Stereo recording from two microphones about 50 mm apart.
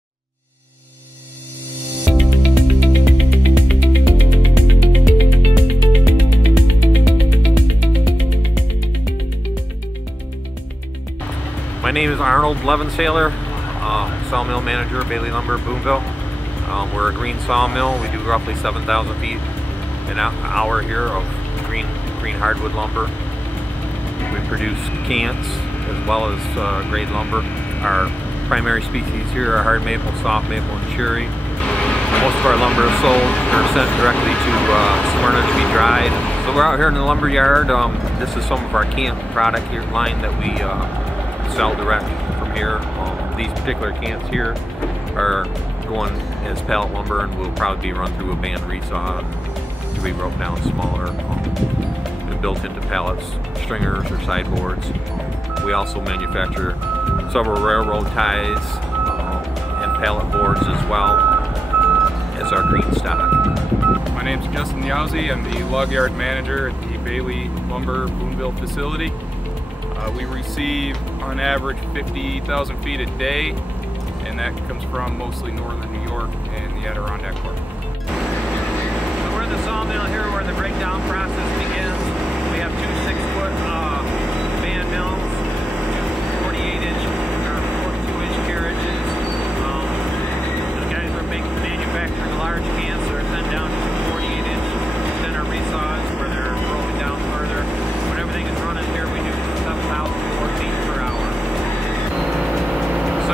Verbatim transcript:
My name is Arnold Levensaler, uh, sawmill manager, Bailey Lumber, Boonville. Um, we're a green sawmill. We do roughly seven thousand feet an hour here of green green hardwood lumber. We produce cants as well as uh, grade lumber. Our primary species here are hard maple, soft maple, and cherry. Most of our lumber is sold or sent directly to uh, Smyrna to be dried. So we're out here in the lumber yard. Um, this is some of our cant product here line that we uh, sell direct from here. Um, these particular cants here are going as pallet lumber and will probably be run through a band resaw to be broken down smaller um, and built into pallets, stringers, or sideboards. We also manufacture several railroad ties um, and pallet boards as well as our green stock. My name is Justin Yowzy. I'm the log yard manager at the Bailey Lumber Boonville facility. Uh, we receive on average fifty thousand feet a day, and that comes from mostly northern New York and the Adirondack Park. So we're in the sawmill here where the breakdown process begins. We have two six foot uh, band mills, two forty-eight inch or forty-two inch carriages. Um, the guys are making, manufacturing large cans that are sent down to forty-eight inch center resaws where they're broken down further. When everything is running here, we do seven thousand four feet per hour. So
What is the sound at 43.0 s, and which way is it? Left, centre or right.
Speech, centre.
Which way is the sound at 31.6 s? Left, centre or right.
Left.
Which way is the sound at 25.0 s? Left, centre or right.
Centre.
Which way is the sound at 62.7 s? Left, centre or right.
Centre.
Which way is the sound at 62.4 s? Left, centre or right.
Centre.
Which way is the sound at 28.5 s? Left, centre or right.
Centre.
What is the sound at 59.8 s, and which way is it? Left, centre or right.
Music, centre.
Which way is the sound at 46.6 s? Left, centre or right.
Centre.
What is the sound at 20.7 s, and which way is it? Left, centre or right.
Music, centre.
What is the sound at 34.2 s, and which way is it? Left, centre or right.
Speech, centre.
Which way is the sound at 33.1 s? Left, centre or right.
Left.